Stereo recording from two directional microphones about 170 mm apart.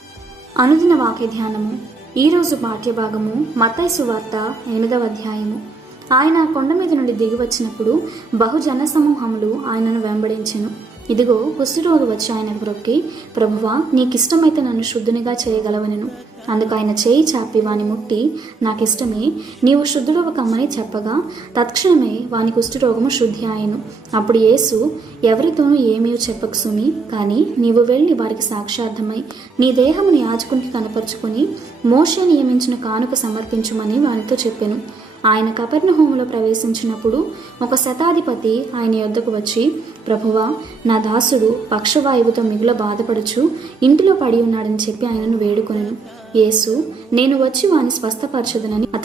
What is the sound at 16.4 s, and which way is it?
A woman's voice, 25° right (ahead or behind).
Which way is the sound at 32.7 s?
25° right (ahead or behind).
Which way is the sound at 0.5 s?
20° right (ahead or behind).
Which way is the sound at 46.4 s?
25° right (ahead or behind).